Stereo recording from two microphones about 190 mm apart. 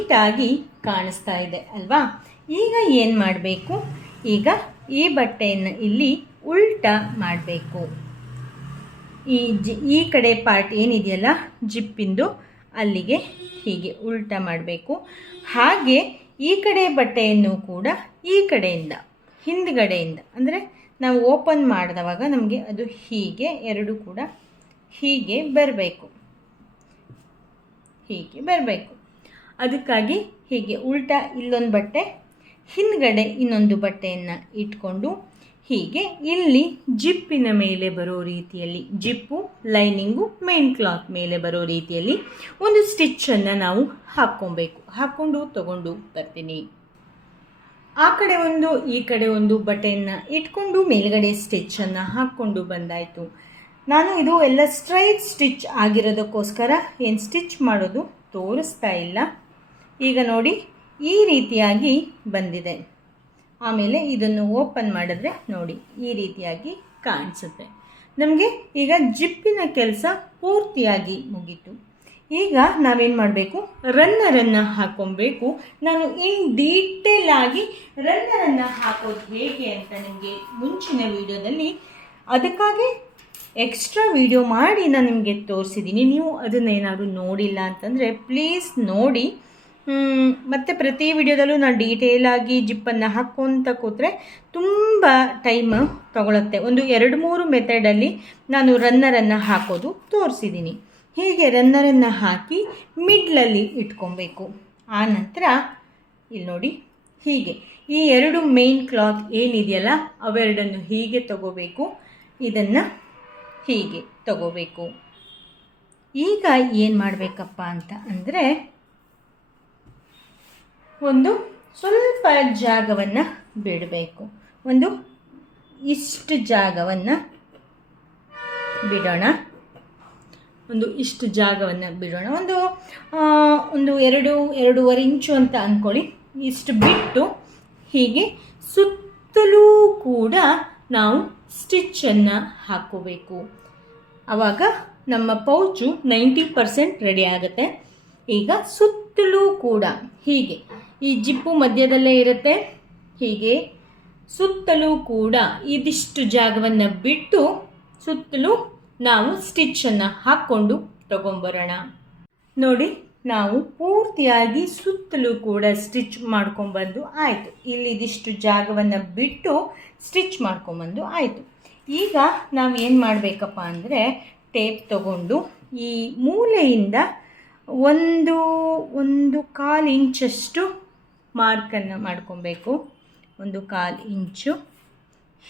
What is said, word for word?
ನೀಟಾಗಿ ಕಾಣಿಸ್ತಾ ಇದೆ ಅಲ್ವಾ. ಈಗ ಏನು ಮಾಡಬೇಕು, ಈಗ ಈ ಬಟ್ಟೆಯನ್ನು ಇಲ್ಲಿ ಉಲ್ಟಾ ಮಾಡಬೇಕು. ಈ ಜಿ ಈ ಕಡೆ ಪಾರ್ಟ್ ಏನಿದೆಯಲ್ಲ ಜಿಪ್ಪಿಂದು ಅಲ್ಲಿಗೆ ಹೀಗೆ ಉಲ್ಟಾ ಮಾಡಬೇಕು. ಹಾಗೆ ಈ ಕಡೆ ಬಟ್ಟೆಯನ್ನು ಕೂಡ ಈ ಕಡೆಯಿಂದ ಹಿಂದ್ಗಡೆಯಿಂದ ಅಂದರೆ ನಾವು ಓಪನ್ ಮಾಡಿದವಾಗ ನಮಗೆ ಅದು ಹೀಗೆ ಎರಡು ಕೂಡ ಹೀಗೆ ಬರಬೇಕು, ಹೀಗೆ ಬರಬೇಕು. ಅದಕ್ಕಾಗಿ ಹೀಗೆ ಉಲ್ಟಾ ಇಲ್ಲೊಂದು ಬಟ್ಟೆ ಹಿಂದ್ಗಡೆ ಇನ್ನೊಂದು ಬಟ್ಟೆಯನ್ನು ಇಟ್ಕೊಂಡು ಹೀಗೆ ಇಲ್ಲಿ ಜಿಪ್ಪಿನ ಮೇಲೆ ಬರೋ ರೀತಿಯಲ್ಲಿ, ಜಿಪ್ಪು ಲೈನಿಂಗು ಮೇನ್ ಕ್ಲಾತ್ ಮೇಲೆ ಬರೋ ರೀತಿಯಲ್ಲಿ ಒಂದು ಸ್ಟಿಚ್ಚನ್ನು ನಾವು ಹಾಕ್ಕೊಬೇಕು. ಹಾಕ್ಕೊಂಡು ತಗೊಂಡು ಬರ್ತೀನಿ. ಆ ಕಡೆ ಒಂದು ಈ ಕಡೆ ಒಂದು ಬಟ್ಟೆಯನ್ನು ಇಟ್ಕೊಂಡು ಮೇಲ್ಗಡೆ ಸ್ಟಿಚ್ಚನ್ನು ಹಾಕ್ಕೊಂಡು ಬಂದಾಯಿತು. ನಾನು ಇದು ಎಲ್ಲ ಸ್ಟ್ರೈಟ್ ಸ್ಟಿಚ್ ಆಗಿರೋದಕ್ಕೋಸ್ಕರ ಏನು ಸ್ಟಿಚ್ ಮಾಡೋದು ತೋರಿಸ್ತಾ ಇಲ್ಲ. ಈಗ ನೋಡಿ ಈ ರೀತಿಯಾಗಿ ಬಂದಿದೆ. ಆಮೇಲೆ ಇದನ್ನು ಓಪನ್ ಮಾಡಿದ್ರೆ ನೋಡಿ ಈ ರೀತಿಯಾಗಿ ಕಾಣಿಸುತ್ತೆ. ನಮಗೆ ಈಗ ಜಿಪ್ಪಿನ ಕೆಲಸ ಪೂರ್ತಿಯಾಗಿ ಮುಗೀತು. ಈಗ ನಾವೇನು ಮಾಡಬೇಕು, ರನ್ನರನ್ನು ಹಾಕ್ಕೊಬೇಕು. ನಾನು ಇನ್ ಡೀಟೇಲ್ ಆಗಿ ರನ್ನರನ್ನು ಹಾಕೋದು ಹೇಗೆ ಅಂತ ನಿಮಗೆ ಮುಂಚಿನ ವಿಡಿಯೋದಲ್ಲಿ ಅದಕ್ಕಾಗಿ ಎಕ್ಸ್ಟ್ರಾ ವಿಡಿಯೋ ಮಾಡಿ ನಾನು ನಿಮಗೆ ತೋರಿಸಿದ್ದೀನಿ. ನೀವು ಅದನ್ನೇನಾದರೂ ನೋಡಿಲ್ಲ ಅಂತಂದರೆ ಪ್ಲೀಸ್ ನೋಡಿ. ಮತ್ತು ಪ್ರತಿ ವಿಡಿಯೋದಲ್ಲೂ ನಾನು ಡೀಟೇಲಾಗಿ ಜಿಪ್ಪನ್ನು ಹಾಕ್ಕೊತ ಕೂತ್ರೆ ತುಂಬ ಟೈಮ್ ತಗೊಳುತ್ತೆ. ಒಂದು ಎರಡು ಮೂರು ಮೆಥಡಲ್ಲಿ ನಾನು ರನ್ನರನ್ನು ಹಾಕೋದು ತೋರಿಸಿದ್ದೀನಿ. ಹೀಗೆ ರನ್ನರನ್ನು ಹಾಕಿ ಮಿಡ್ಲಲ್ಲಿ ಇಟ್ಕೊಬೇಕು. ಆನಂತರ ಇಲ್ಲಿ ನೋಡಿ ಹೀಗೆ ಈ ಎರಡು ಮೇನ್ ಕ್ಲಾತ್ ಏನಿದೆಯಲ್ಲ ಅವೆರಡನ್ನು ಹೀಗೆ ತಗೋಬೇಕು. ಇದನ್ನು ಹೀಗೆ ತಗೋಬೇಕು. ಈಗ ಏನು ಮಾಡಬೇಕಪ್ಪ ಅಂತ ಅಂದರೆ ಒಂದು ಸ್ವಲ್ಪ ಜಾಗವನ್ನು ಬಿಡಬೇಕು. ಒಂದು ಇಷ್ಟು ಜಾಗವನ್ನು ಬಿಡೋಣ. ಒಂದು ಇಷ್ಟು ಜಾಗವನ್ನು ಬಿಡೋಣ. ಒಂದು ಒಂದು ಎರಡು ಎರಡೂವರೆ ಇಂಚು ಅಂತ ಅಂದ್ಕೊಳ್ಳಿ. ಇಷ್ಟು ಬಿಟ್ಟು ಹೀಗೆ ಸುತ್ತಲೂ ಕೂಡ ನಾವು ಸ್ಟಿಚ್ಚನ್ನು ಹಾಕ್ಕೋಬೇಕು. ಆವಾಗ ನಮ್ಮ ಪೌಚು ನೈಂಟಿ ಪರ್ಸೆಂಟ್ ರೆಡಿ ಆಗುತ್ತೆ. ಈಗ ಸುತ್ತಲೂ ಕೂಡ ಹೀಗೆ ಈ ಜಿಪ್ಪು ಮಧ್ಯದಲ್ಲೇ ಇರುತ್ತೆ. ಹೀಗೆ ಸುತ್ತಲೂ ಕೂಡ ಇದಿಷ್ಟು ಜಾಗವನ್ನು ಬಿಟ್ಟು ಸುತ್ತಲೂ ನಾವು ಸ್ಟಿಚ್ಚನ್ನು ಹಾಕ್ಕೊಂಡು ತಗೊಂಬರೋಣ. ನೋಡಿ ನಾವು ಪೂರ್ತಿಯಾಗಿ ಸುತ್ತಲೂ ಕೂಡ ಸ್ಟಿಚ್ ಮಾಡ್ಕೊಂಬಂದು ಆಯಿತು. ಇಲ್ಲಿ ಇದಿಷ್ಟು ಜಾಗವನ್ನು ಬಿಟ್ಟು ಸ್ಟಿಚ್ ಮಾಡ್ಕೊಂಬಂದು ಆಯಿತು. ಈಗ ನಾವು ಏನು ಮಾಡಬೇಕಪ್ಪ ಅಂದರೆ ಟೇಪ್ ತಗೊಂಡು ಈ ಮೂಲೆಯಿಂದ ಒಂದು ಒಂದು ಕಾಲು ಇಂಚಷ್ಟು ಮಾರ್ಕನ್ನು ಮಾಡ್ಕೊಬೇಕು. ಒಂದು ಕಾಲು ಇಂಚು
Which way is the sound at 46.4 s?
35° right (ahead or behind).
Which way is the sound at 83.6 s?
5° left (ahead or behind).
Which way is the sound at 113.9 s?
Centre (ahead or behind).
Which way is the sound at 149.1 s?
10° right (ahead or behind).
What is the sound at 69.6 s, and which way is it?
A woman's voice, 15° right (ahead or behind).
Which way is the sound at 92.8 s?
Centre (ahead or behind).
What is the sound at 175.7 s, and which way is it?
A woman's voice, 10° right (ahead or behind).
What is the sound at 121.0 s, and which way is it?
A woman's voice, 25° left (ahead or behind).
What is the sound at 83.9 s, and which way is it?
A woman's voice, 15° right (ahead or behind).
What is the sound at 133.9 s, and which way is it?
A woman's voice, 25° right (ahead or behind).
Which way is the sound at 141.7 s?
25° right (ahead or behind).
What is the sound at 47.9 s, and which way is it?
A woman's voice, 20° right (ahead or behind).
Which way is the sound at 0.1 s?
20° right (ahead or behind).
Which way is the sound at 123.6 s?
15° right (ahead or behind).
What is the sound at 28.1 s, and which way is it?
A woman's voice, 10° right (ahead or behind).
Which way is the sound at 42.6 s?
5° right (ahead or behind).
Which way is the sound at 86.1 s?
15° right (ahead or behind).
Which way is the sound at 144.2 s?
15° right (ahead or behind).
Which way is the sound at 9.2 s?
10° right (ahead or behind).